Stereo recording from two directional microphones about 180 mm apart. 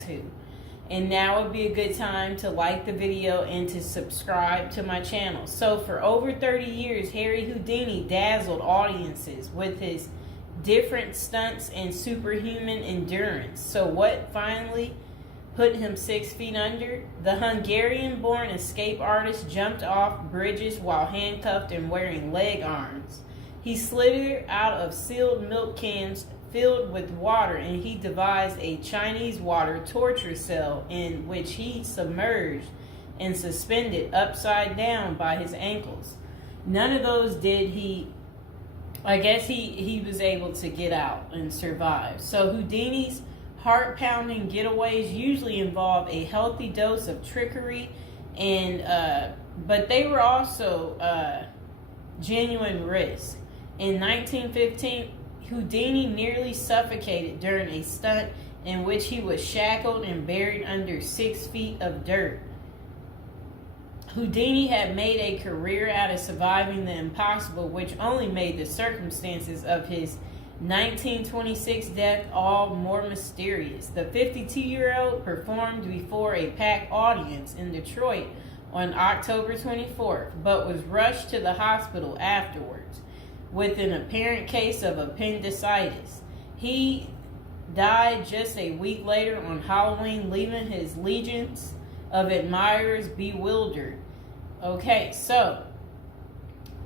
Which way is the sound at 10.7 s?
Centre (ahead or behind).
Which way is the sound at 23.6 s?
Centre (ahead or behind).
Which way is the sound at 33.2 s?
Centre (ahead or behind).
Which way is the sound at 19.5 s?
Centre (ahead or behind).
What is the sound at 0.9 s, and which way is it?
Speech, centre (ahead or behind).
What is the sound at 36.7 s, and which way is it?
Speech, 15° right (ahead or behind).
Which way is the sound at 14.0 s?
Centre (ahead or behind).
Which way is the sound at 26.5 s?
Centre (ahead or behind).